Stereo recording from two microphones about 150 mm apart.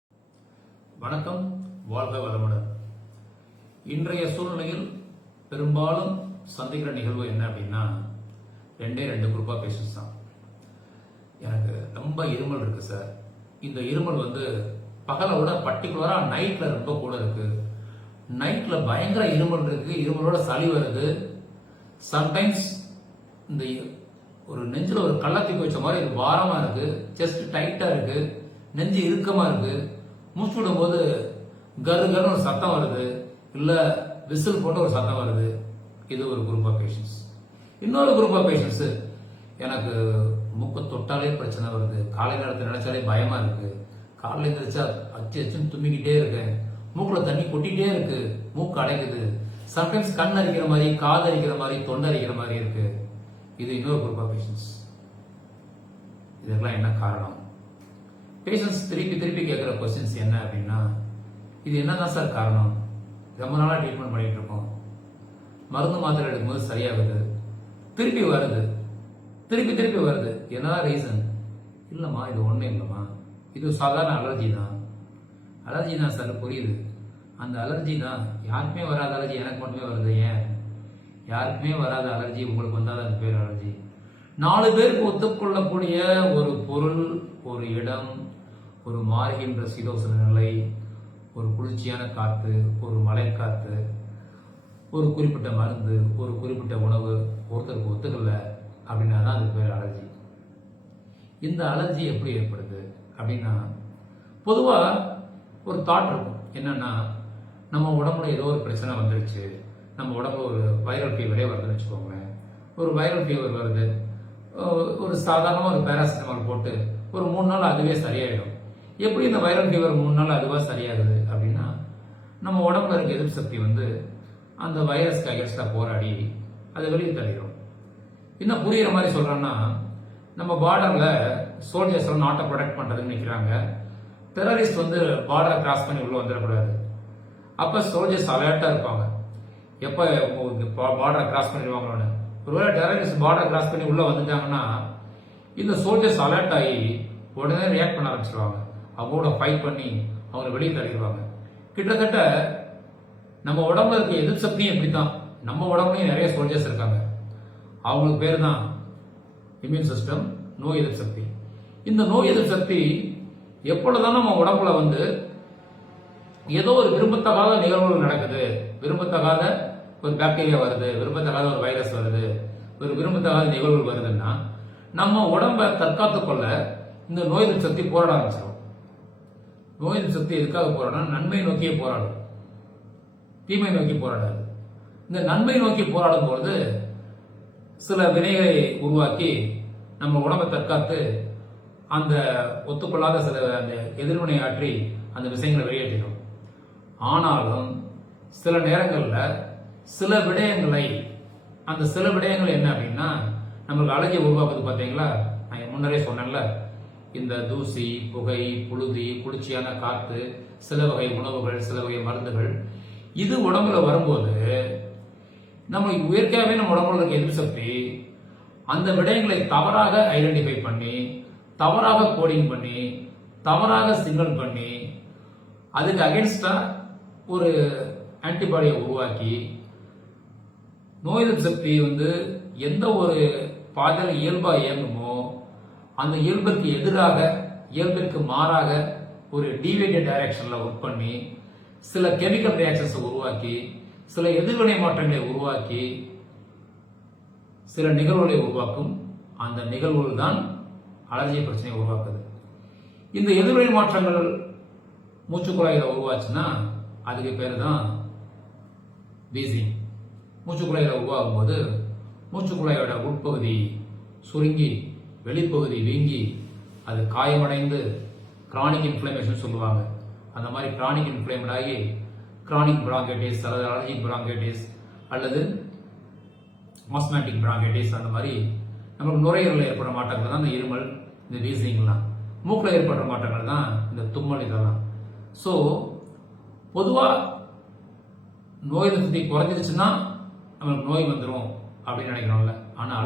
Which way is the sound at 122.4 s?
10° right (ahead or behind).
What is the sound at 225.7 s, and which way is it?
A man's voice, 10° right (ahead or behind).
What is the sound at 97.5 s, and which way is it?
A man's voice, 10° right (ahead or behind).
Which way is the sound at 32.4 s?
10° right (ahead or behind).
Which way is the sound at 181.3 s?
10° right (ahead or behind).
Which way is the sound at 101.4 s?
10° right (ahead or behind).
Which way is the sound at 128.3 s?
10° right (ahead or behind).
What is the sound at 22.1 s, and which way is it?
Speech, 10° right (ahead or behind).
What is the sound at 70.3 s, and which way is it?
A man's voice, 10° right (ahead or behind).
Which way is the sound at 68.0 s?
10° right (ahead or behind).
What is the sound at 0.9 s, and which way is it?
A man's voice, 10° right (ahead or behind).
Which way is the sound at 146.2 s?
10° right (ahead or behind).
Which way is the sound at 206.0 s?
10° right (ahead or behind).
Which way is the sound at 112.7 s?
10° right (ahead or behind).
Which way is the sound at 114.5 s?
10° right (ahead or behind).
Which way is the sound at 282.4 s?
10° right (ahead or behind).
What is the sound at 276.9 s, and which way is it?
A man's voice, 10° right (ahead or behind).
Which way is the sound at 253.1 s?
10° right (ahead or behind).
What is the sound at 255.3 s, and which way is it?
A man's voice, 10° right (ahead or behind).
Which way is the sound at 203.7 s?
10° right (ahead or behind).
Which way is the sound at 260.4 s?
15° right (ahead or behind).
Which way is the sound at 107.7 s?
10° right (ahead or behind).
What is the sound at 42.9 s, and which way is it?
A man's voice, 15° right (ahead or behind).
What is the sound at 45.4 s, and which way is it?
Speech, 15° right (ahead or behind).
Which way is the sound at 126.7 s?
10° right (ahead or behind).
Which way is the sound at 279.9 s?
10° right (ahead or behind).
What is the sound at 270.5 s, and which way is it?
A man's voice, 15° right (ahead or behind).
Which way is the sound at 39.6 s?
10° right (ahead or behind).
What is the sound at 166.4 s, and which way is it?
A man's voice, 10° right (ahead or behind).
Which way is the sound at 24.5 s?
10° right (ahead or behind).